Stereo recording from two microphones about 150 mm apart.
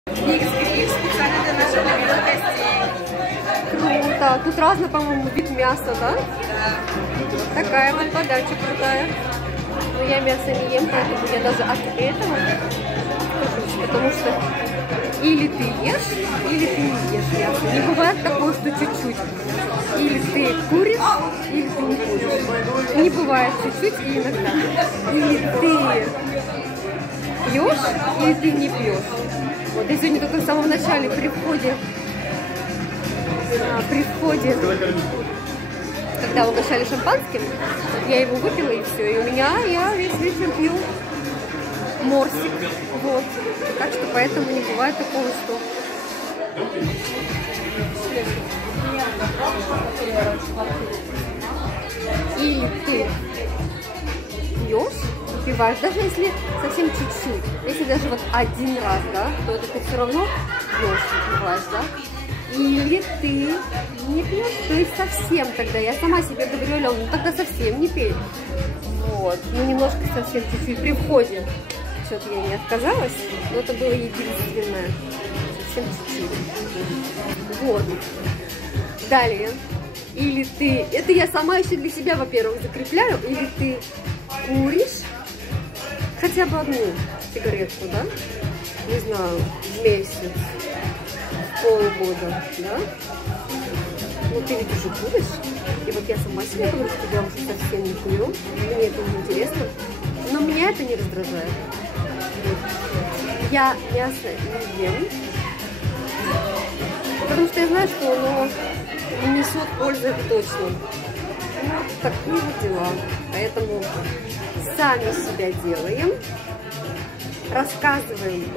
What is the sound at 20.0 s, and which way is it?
Speech, 15° left (ahead or behind).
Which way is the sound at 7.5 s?
15° left (ahead or behind).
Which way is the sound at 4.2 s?
15° left (ahead or behind).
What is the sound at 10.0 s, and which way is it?
A woman's voice, 20° left (ahead or behind).